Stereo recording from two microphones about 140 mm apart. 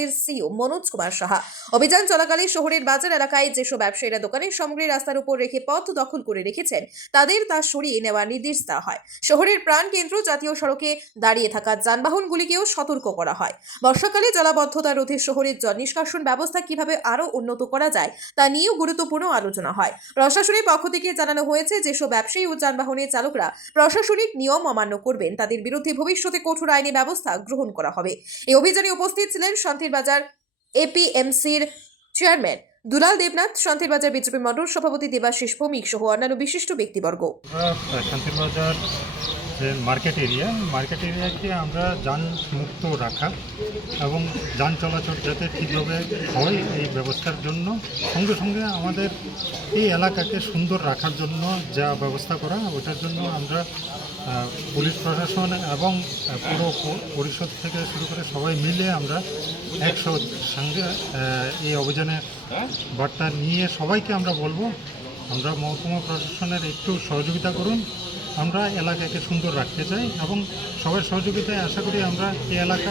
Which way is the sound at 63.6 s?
20° right (ahead or behind).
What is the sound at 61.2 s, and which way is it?
Speech, 15° right (ahead or behind).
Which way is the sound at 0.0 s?
20° right (ahead or behind).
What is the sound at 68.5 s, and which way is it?
A man's voice, 20° right (ahead or behind).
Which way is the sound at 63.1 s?
10° right (ahead or behind).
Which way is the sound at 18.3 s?
25° right (ahead or behind).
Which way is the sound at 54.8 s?
20° right (ahead or behind).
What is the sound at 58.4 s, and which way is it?
A man's voice, 25° right (ahead or behind).